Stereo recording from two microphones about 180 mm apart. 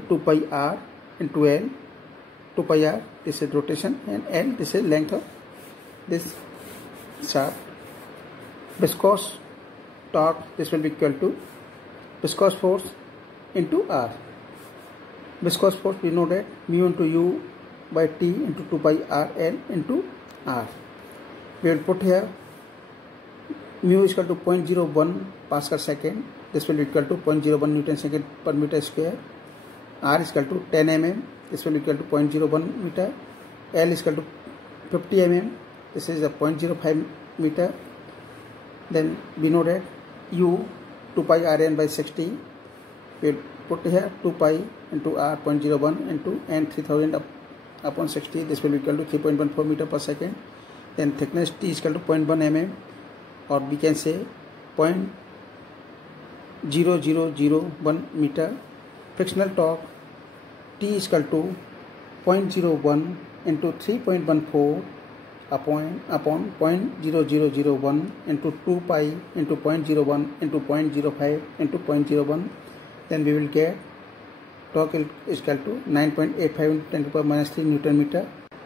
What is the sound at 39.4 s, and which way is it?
Speech, 20° left (ahead or behind).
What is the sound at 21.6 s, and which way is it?
Speech, 20° left (ahead or behind).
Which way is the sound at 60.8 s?
20° left (ahead or behind).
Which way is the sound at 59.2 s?
25° left (ahead or behind).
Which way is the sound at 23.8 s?
20° left (ahead or behind).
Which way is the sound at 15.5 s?
10° left (ahead or behind).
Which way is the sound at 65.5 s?
20° left (ahead or behind).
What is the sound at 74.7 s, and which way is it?
Speech, 20° left (ahead or behind).